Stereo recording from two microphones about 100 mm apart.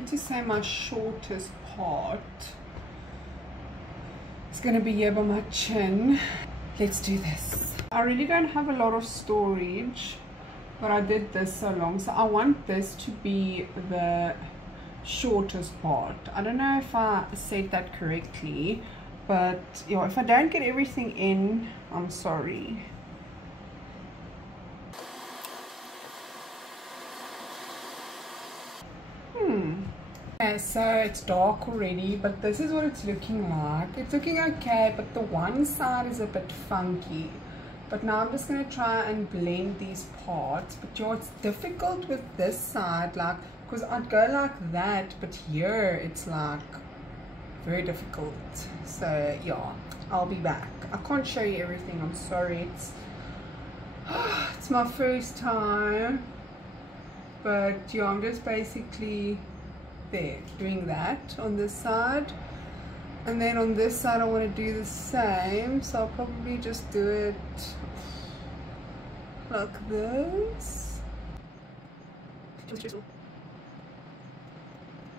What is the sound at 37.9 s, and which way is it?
A woman's voice, 30° right (ahead or behind).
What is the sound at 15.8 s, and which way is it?
Speech, 70° right (ahead or behind).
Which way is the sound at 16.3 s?
55° right (ahead or behind).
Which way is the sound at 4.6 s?
50° right (ahead or behind).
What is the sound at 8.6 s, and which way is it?
A woman's voice, 45° right (ahead or behind).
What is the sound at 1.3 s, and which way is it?
A woman's voice, 45° right (ahead or behind).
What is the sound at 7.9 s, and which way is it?
A woman's voice, 60° right (ahead or behind).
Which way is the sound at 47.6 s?
40° right (ahead or behind).